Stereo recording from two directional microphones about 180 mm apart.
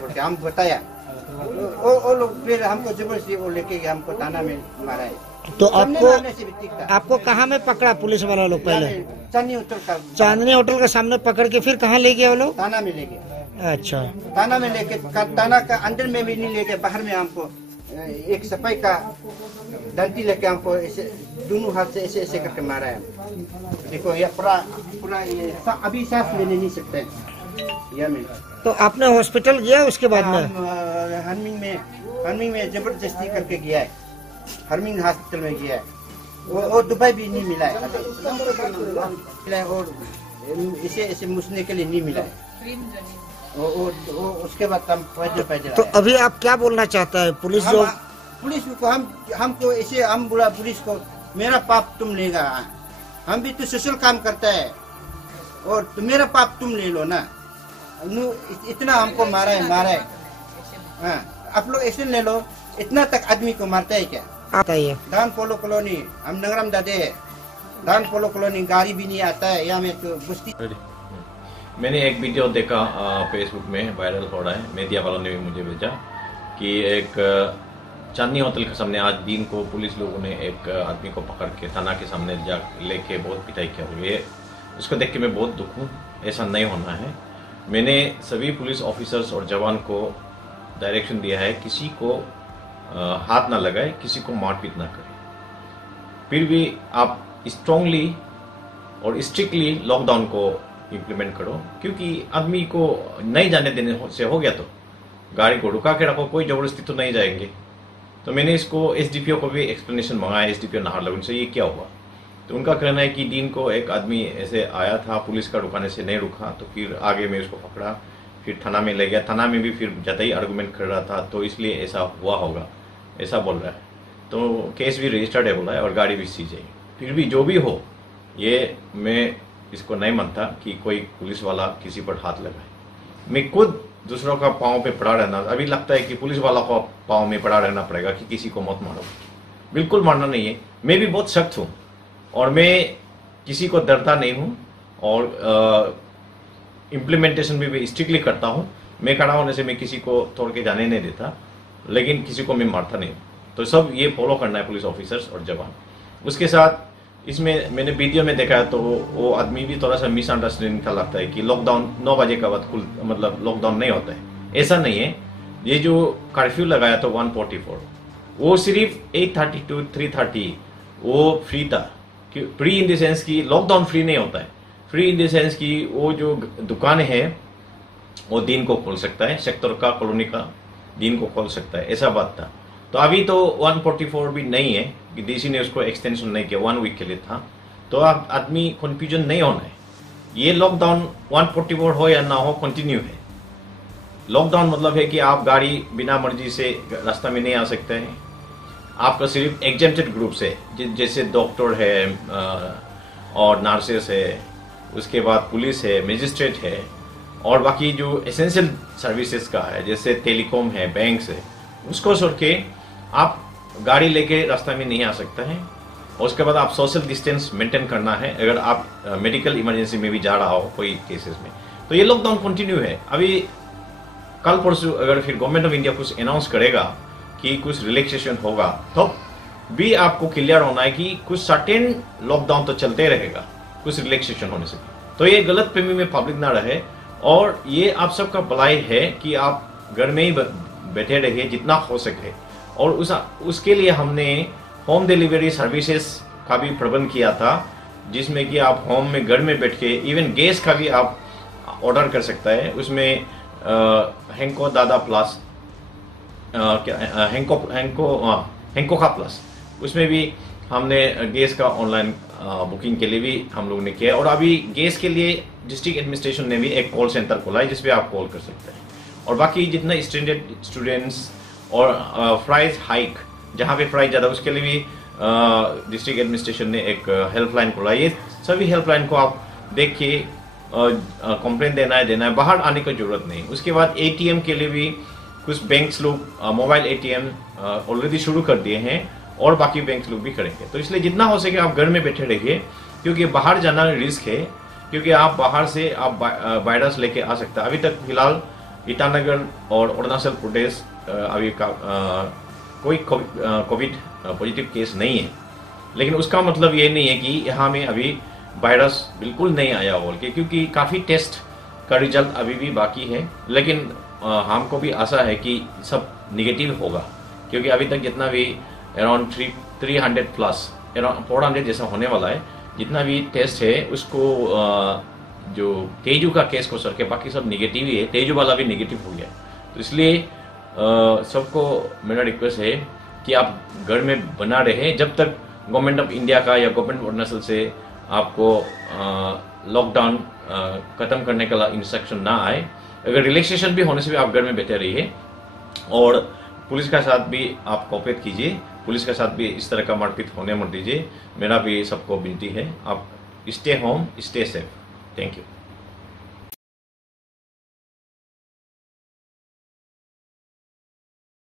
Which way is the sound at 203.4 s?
Centre (ahead or behind).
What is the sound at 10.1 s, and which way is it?
A man's voice, 35° right (ahead or behind).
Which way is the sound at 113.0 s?
Centre (ahead or behind).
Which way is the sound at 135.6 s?
Centre (ahead or behind).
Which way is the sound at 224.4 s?
Centre (ahead or behind).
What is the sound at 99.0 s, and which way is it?
Speech, centre (ahead or behind).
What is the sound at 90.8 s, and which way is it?
Speech, centre (ahead or behind).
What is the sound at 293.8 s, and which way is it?
A man's voice, centre (ahead or behind).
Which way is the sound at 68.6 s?
5° right (ahead or behind).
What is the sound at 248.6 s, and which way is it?
Speech, centre (ahead or behind).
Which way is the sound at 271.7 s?
Centre (ahead or behind).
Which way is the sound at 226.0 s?
Centre (ahead or behind).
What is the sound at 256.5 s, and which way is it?
Speech, centre (ahead or behind).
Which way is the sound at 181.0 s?
Centre (ahead or behind).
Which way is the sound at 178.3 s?
5° right (ahead or behind).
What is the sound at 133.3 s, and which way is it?
A man's voice, centre (ahead or behind).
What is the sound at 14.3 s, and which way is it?
Speech, centre (ahead or behind).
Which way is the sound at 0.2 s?
5° left (ahead or behind).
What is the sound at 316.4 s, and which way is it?
A man's voice, centre (ahead or behind).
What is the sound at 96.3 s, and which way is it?
Speech, centre (ahead or behind).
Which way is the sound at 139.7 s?
Centre (ahead or behind).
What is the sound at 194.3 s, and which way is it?
A man's voice, centre (ahead or behind).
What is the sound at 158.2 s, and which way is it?
Speech, centre (ahead or behind).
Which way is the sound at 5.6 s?
40° right (ahead or behind).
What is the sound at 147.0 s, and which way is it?
Speech, centre (ahead or behind).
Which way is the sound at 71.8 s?
Centre (ahead or behind).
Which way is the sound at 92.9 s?
Centre (ahead or behind).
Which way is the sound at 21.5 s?
Centre (ahead or behind).